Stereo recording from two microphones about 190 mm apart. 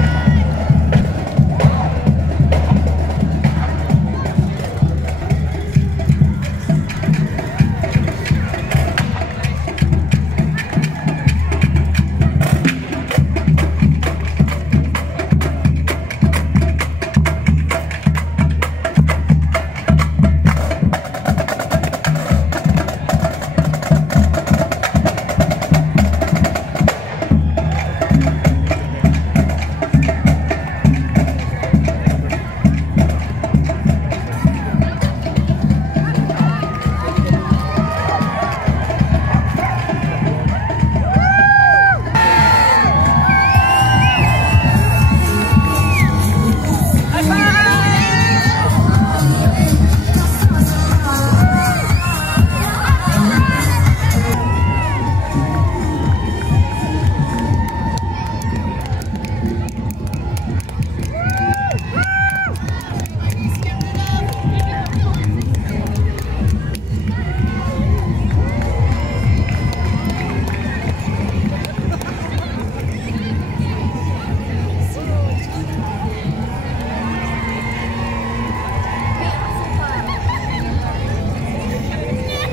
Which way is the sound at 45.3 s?
35° right (ahead or behind).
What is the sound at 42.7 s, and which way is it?
Music, 55° left (ahead or behind).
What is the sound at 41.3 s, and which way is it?
Run, 60° left (ahead or behind).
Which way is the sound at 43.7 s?
40° left (ahead or behind).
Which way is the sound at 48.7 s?
20° right (ahead or behind).